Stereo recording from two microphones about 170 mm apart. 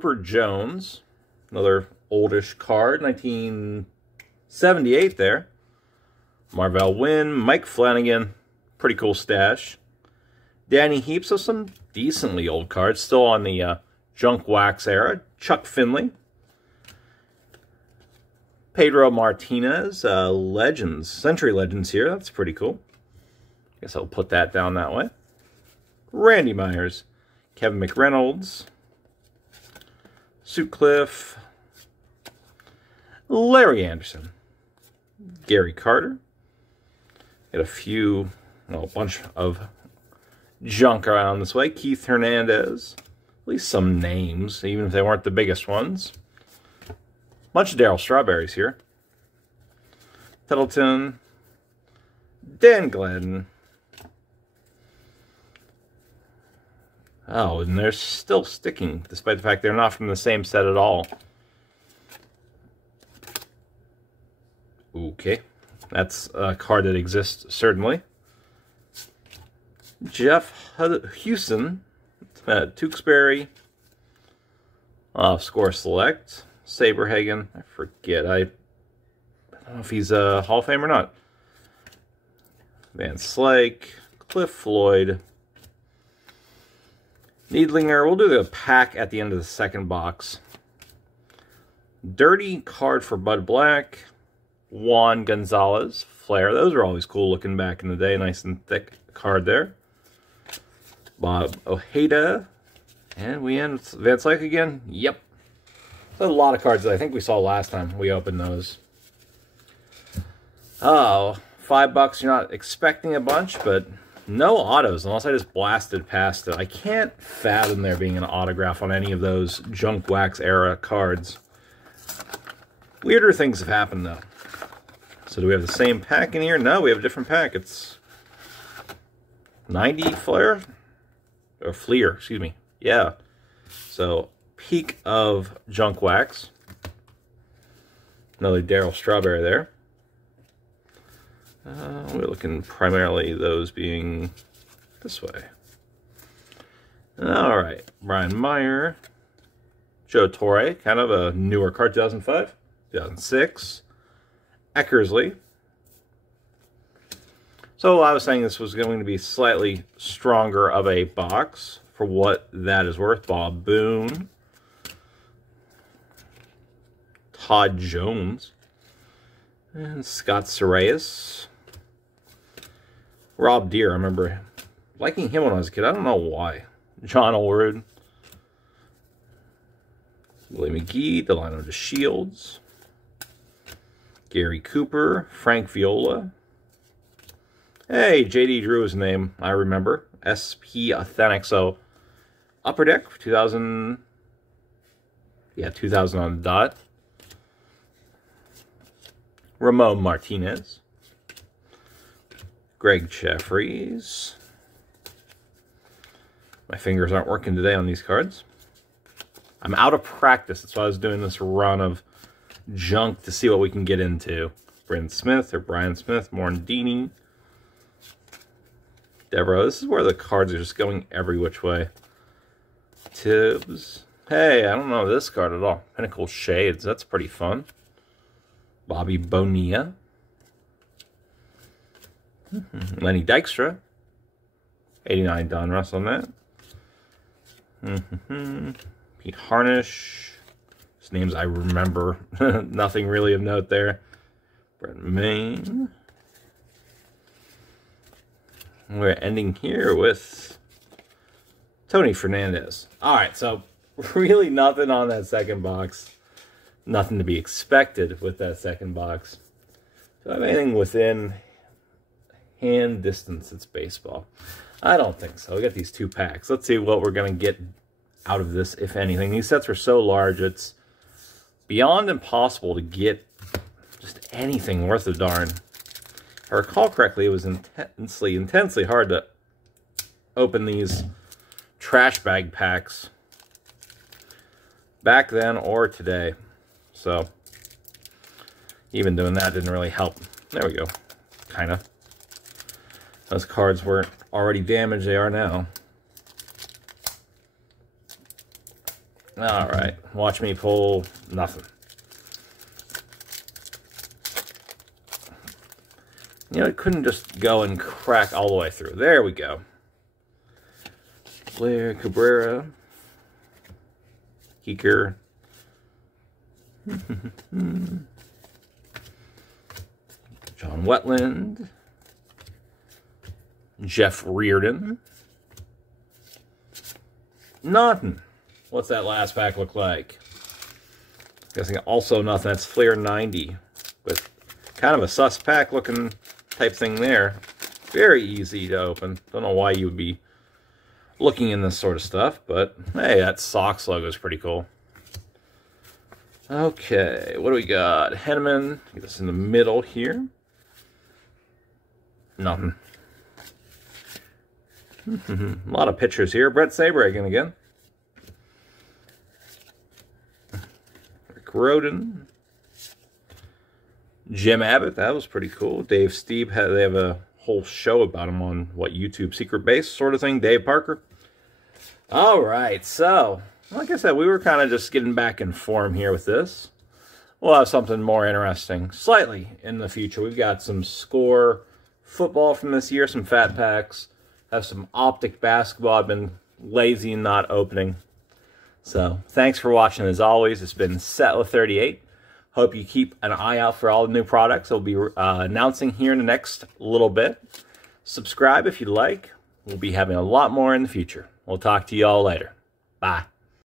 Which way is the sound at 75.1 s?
Centre (ahead or behind).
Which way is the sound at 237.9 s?
10° right (ahead or behind).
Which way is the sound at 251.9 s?
Centre (ahead or behind).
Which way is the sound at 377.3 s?
Centre (ahead or behind).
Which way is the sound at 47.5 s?
5° left (ahead or behind).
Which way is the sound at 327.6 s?
15° right (ahead or behind).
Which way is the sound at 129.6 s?
5° right (ahead or behind).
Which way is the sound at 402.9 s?
Centre (ahead or behind).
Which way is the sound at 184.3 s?
Centre (ahead or behind).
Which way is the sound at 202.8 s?
Centre (ahead or behind).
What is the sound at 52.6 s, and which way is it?
Speech, centre (ahead or behind).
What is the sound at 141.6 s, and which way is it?
Speech, 5° right (ahead or behind).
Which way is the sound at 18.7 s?
5° left (ahead or behind).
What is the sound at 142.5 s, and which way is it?
Speech, centre (ahead or behind).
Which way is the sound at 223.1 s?
5° right (ahead or behind).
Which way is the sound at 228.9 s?
Centre (ahead or behind).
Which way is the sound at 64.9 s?
Centre (ahead or behind).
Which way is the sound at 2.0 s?
20° right (ahead or behind).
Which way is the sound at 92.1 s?
Centre (ahead or behind).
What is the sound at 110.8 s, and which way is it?
Speech, 10° right (ahead or behind).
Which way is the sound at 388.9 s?
25° right (ahead or behind).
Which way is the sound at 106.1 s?
15° right (ahead or behind).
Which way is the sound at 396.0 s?
20° right (ahead or behind).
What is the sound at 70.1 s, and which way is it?
Speech, centre (ahead or behind).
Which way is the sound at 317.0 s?
5° right (ahead or behind).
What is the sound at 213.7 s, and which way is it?
Speech, centre (ahead or behind).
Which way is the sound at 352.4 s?
5° right (ahead or behind).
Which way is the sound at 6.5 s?
Centre (ahead or behind).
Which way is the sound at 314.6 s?
5° right (ahead or behind).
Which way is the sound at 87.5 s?
Centre (ahead or behind).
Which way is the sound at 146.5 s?
Centre (ahead or behind).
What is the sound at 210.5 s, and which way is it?
Speech, 10° right (ahead or behind).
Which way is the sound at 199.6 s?
Centre (ahead or behind).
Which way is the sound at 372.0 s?
25° right (ahead or behind).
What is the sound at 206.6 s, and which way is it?
Speech, centre (ahead or behind).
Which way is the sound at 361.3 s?
5° right (ahead or behind).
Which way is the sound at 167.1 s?
Centre (ahead or behind).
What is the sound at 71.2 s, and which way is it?
Speech, 5° right (ahead or behind).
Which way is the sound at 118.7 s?
5° right (ahead or behind).